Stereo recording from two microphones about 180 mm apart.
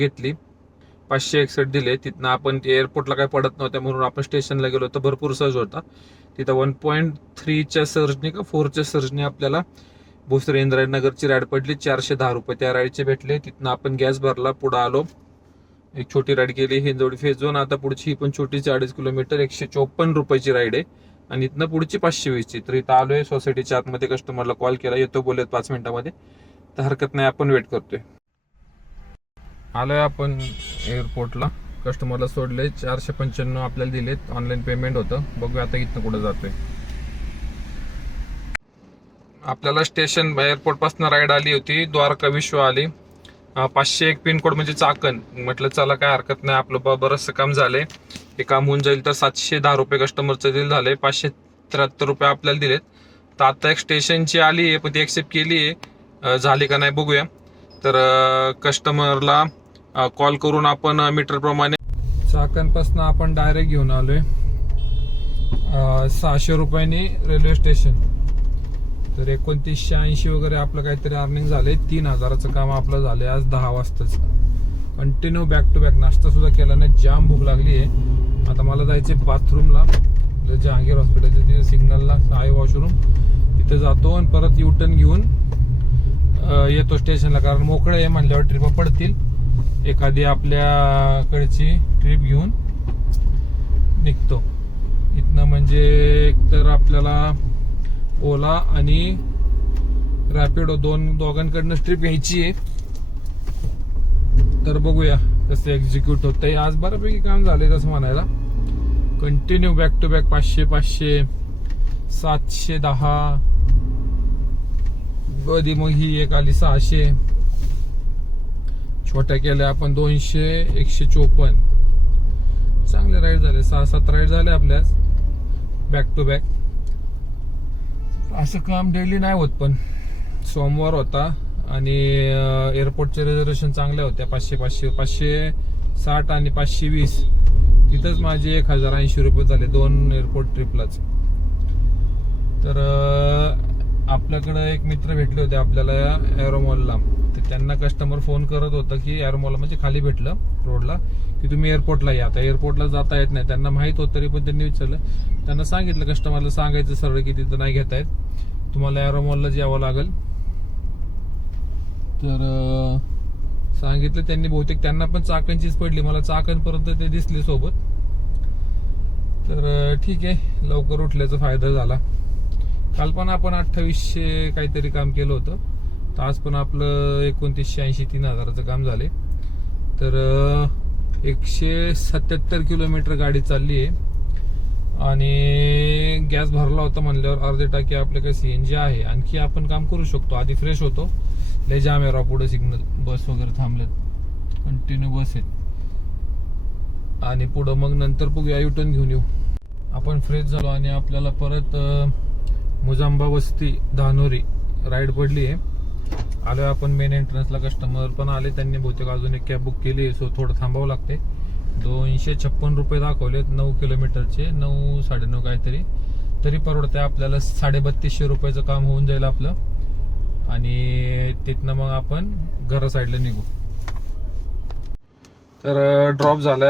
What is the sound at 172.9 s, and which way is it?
Speech, 30° left (ahead or behind).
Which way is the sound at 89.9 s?
35° left (ahead or behind).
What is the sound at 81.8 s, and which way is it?
Speech, 35° left (ahead or behind).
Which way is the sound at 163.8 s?
30° left (ahead or behind).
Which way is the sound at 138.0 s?
30° left (ahead or behind).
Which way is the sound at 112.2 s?
35° left (ahead or behind).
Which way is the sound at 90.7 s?
30° left (ahead or behind).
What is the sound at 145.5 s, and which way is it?
Speech, 35° left (ahead or behind).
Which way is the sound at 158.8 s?
30° left (ahead or behind).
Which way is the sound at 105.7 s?
30° left (ahead or behind).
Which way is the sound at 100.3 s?
30° left (ahead or behind).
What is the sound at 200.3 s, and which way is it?
Speech, 30° left (ahead or behind).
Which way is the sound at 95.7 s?
35° left (ahead or behind).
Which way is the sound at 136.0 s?
30° left (ahead or behind).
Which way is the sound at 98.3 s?
35° left (ahead or behind).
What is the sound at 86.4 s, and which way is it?
Speech, 30° left (ahead or behind).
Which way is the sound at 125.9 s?
35° left (ahead or behind).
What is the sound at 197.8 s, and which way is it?
Speech, 30° left (ahead or behind).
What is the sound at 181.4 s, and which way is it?
Speech, 30° left (ahead or behind).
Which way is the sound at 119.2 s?
30° left (ahead or behind).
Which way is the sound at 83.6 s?
35° left (ahead or behind).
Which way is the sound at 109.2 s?
30° left (ahead or behind).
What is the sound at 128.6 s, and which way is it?
Speech, 40° left (ahead or behind).